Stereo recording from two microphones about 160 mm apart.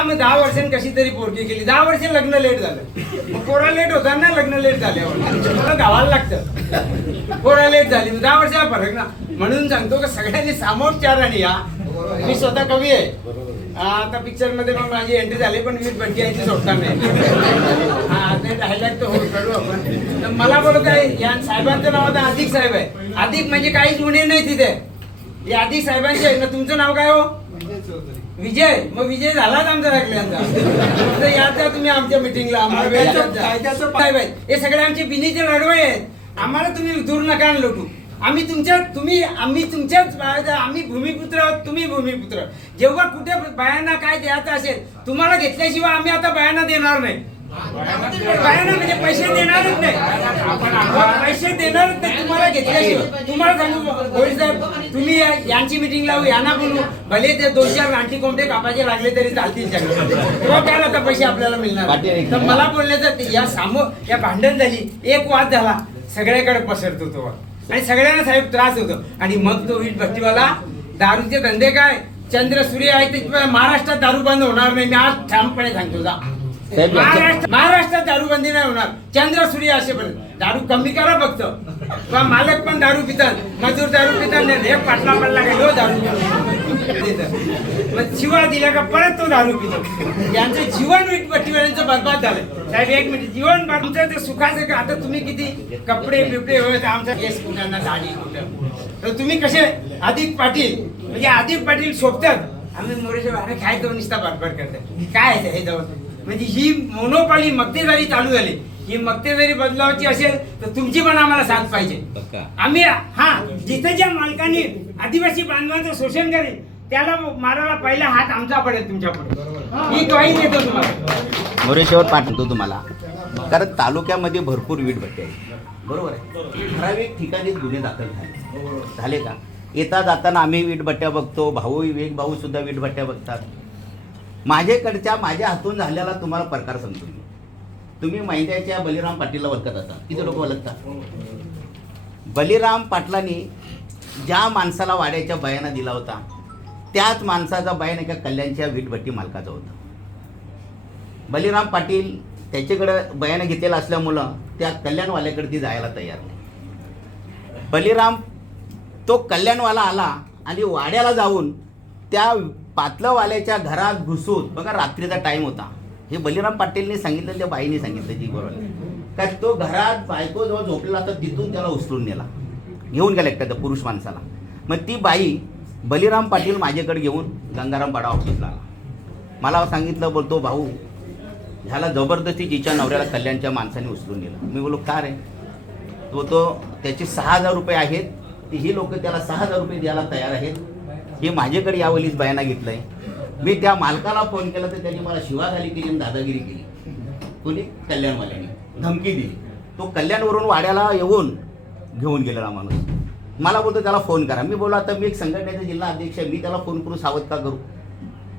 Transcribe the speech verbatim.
आम्ही दहा वर्षांनी कशी तरी पोरगी केली, दहा वर्ष लग्न लेट झालं, पोरा लेट होता ना, लग्न लेट झाल्यावर मला गावाला लागतं, पोरा लेट झाली, दहा वर्षाला फरक ना. म्हणून सांगतो का सगळ्यांनी सामोपचाराने या. मी स्वतः कवी आहे, आता पिक्चर मध्ये पण माझी एंट्री झाली, पण मी बंटी यांची सोडता नाही. हा ते डायलॉग तर हो करू आपण. मला बोलत आहे या साहेबांचं नाव आता अधिक साहेब आहे. अधिक म्हणजे काहीच उणे नाही तिथे, हे अधिक साहेबांचे आहे ना. तुमचं नाव काय हो? विजय. मग विजय झालाच आमचा सगळ्यांचा. याचा तुम्ही आमच्या मिटिंगला साहेब आहेत, हे सगळे आमचे बिनीचे लढवळे आहेत. आम्हाला तुम्ही दूर नका लुटू. आम्ही तुमच्या तुम्ही आम्ही तुमच्याच आम्ही भूमिपुत्र आहोत, तुम्ही भूमिपुत्र. जेव्हा कुठे बायांना काय द्यायचं असेल तुम्हाला घेतल्याशिवाय आम्ही आता बायांना देणार नाही. बायांना म्हणजे पैसे देणारच नाही, पैसे देणारच नाही तुम्हाला घेतल्याशिवाय. तुम्हाला सांगू भोईर साहेब, तुम्ही यांची मिटिंग लावू, यांना बोलू, भले ते दोन चार रानटी कोंबडे कापायचे लागले तरी चालतील तेव्हा काय आता पैसे आपल्याला मिळणार. तर मला बोलण्याचं या सामोर या भांडण झाली, एक वाद झाला, सगळ्याकडे पसरतो तो आणि सगळ्यांना साहेब त्रास होतो. आणि मग तो वीट भट्टीवाला दारूचे धंदे काय चंद्र सूर्य आहे ते महाराष्ट्रात दारू बंद होणार नाही. मी आज ठामपणे सांगतो जा, महाराष्ट्र महाराष्ट्रात दारूबंदी नाही होणार चंद्र सूर्य असेपर्यंत. दारू कमी करा फक्त, किंवा मालक पण दारू पितात, मजूर दारू पितात, हे पाटला पडला का हो दारू मग शिवा दिला का परत तो दारू पितो. यांचं जीवन वीटभट्टीवाल्यांचं बरबाद झालं साहेब. एक मिनिट, जीवन आमचं ते सुखाचं का. आता तुम्ही किती कपडे बिपडे होते, आमचा केस कुणांना दाढी कुठं, तर तुम्ही कसे अधिक पाटील म्हणजे अधिक पाटील शोभतात. आम्ही मोरेच्या बाहेर खायचं निस्ता बरबाद करतात. काय आहे हे जवळ म्हणजे ही मोनोपॉली मक्तेदारी चालू झाली. ही मक्तेदारी बदलावायची असेल तर तुमची पण आम्हाला साथ पाहिजे. आम्ही हा जिथे ज्या मालकांनी आदिवासी बांधवांचं शोषण करेल त्याला मारायला पहिला हात आमचा पडेल तुमच्या पुढे. ही ग्वाही देतो तुम्हाला. मोरेश्वर पाठवतो तुम्हाला, कारण तालुक्यामध्ये भरपूर वीटभट्टी आहे, बरोबर आहे. ठराविक ठिकाणीच गुन्हे दाखल झाले झाले का. येता जाताना आम्ही वीटभट्ट्या बघतो, भाऊ वेग भाऊ सुद्धा वीटभट्ट्या बघतात. माझ्याकडच्या माझ्या हातून झालेला तुम्हाला प्रकार सांगतो मी. तुम्ही मैद्याच्या बलिराम पाटीलला ओळखत असा, किती लोक ओळखतात. बलिराम पाटलांनी ज्या माणसाला वाड्याच्या बयाना दिला होता त्याच माणसाचा बयान एका कल्याणच्या वीटभट्टी मालकाचा होता. बलिराम पाटील त्याच्याकडं बयानं घेतलेलं असल्यामुळं त्या कल्याणवाल्याकडे ती जायला तयार नाही. बलिराम तो कल्याणवाला आला आणि वाड्याला जाऊन त्या पातळवाल्याच्या घरात घुसून, बघा रात्रीचा टाईम होता, हे बलिराम पाटीलने सांगितलं, त्या बाईने सांगितलं जी बरोबर का, तो घरात बायको जवळ झोपलेला होता तिथून त्याला उचलून नेला, घेऊन गेला एकट्या त्या पुरुष माणसाला. मग ती बाई बलिराम पाटील माझ्याकडे घेऊन गंगाराम पाडा ऑफिसला आला. मला सांगितलं, बोलतो भाऊ ह्याला जबरदस्ती जिच्या नवऱ्याला कल्याणच्या माणसाने उचलून नेलं. मी बोललो का रे. तो तो त्याचे सहा हजार रुपये आहेत, ही लोक त्याला सहा हजार रुपये द्यायला तयार आहेत, हे माझ्याकडे यावेळीच बयाना घेतलंय. मी त्या मालकाला फोन केला तर त्यांनी मला शिवागाली केली, दादागिरी केली. कोणी कल्याणवाल्याने धमकी दिली. तो कल्याणवरून वाड्याला येऊन घेऊन गेलेला माणूस. मला बोलतो त्याला फोन करा. मी बोललो आता मी एक संघटनेचा जिल्हा अध्यक्ष आहे, मी त्याला फोन करून सावध का करू.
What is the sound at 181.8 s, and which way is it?
Speech, 15° left (ahead or behind).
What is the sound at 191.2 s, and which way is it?
A man's voice, 5° left (ahead or behind).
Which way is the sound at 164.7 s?
Centre (ahead or behind).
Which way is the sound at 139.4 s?
30° right (ahead or behind).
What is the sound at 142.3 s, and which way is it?
A man's voice, 5° left (ahead or behind).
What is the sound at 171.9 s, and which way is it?
A man's voice, 10° left (ahead or behind).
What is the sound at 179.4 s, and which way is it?
A man's voice, 10° left (ahead or behind).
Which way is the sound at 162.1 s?
5° left (ahead or behind).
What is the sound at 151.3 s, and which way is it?
A man's voice, 5° left (ahead or behind).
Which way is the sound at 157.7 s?
Centre (ahead or behind).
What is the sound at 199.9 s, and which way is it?
A man's voice, 5° left (ahead or behind).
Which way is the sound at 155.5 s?
Centre (ahead or behind).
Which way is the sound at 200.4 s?
15° left (ahead or behind).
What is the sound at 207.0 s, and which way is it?
A man's voice, 15° left (ahead or behind).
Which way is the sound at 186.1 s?
Centre (ahead or behind).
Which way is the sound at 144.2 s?
Centre (ahead or behind).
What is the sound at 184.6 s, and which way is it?
Speech, 5° left (ahead or behind).